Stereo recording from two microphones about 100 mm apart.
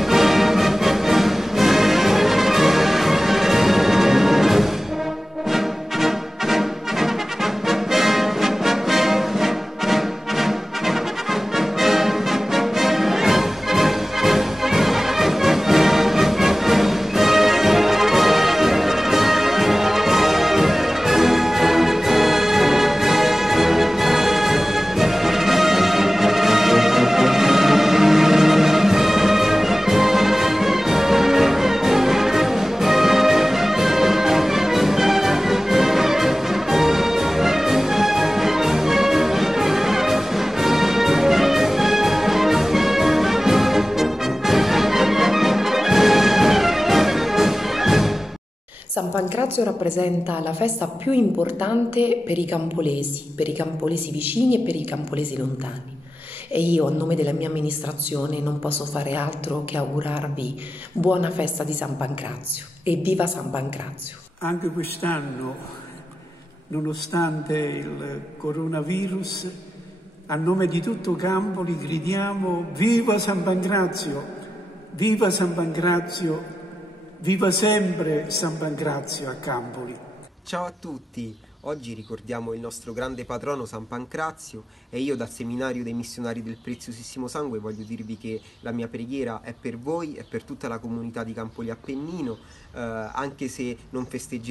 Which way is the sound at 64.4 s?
20° left (ahead or behind).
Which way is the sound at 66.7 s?
35° left (ahead or behind).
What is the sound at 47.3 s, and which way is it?
Music, centre (ahead or behind).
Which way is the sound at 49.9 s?
20° right (ahead or behind).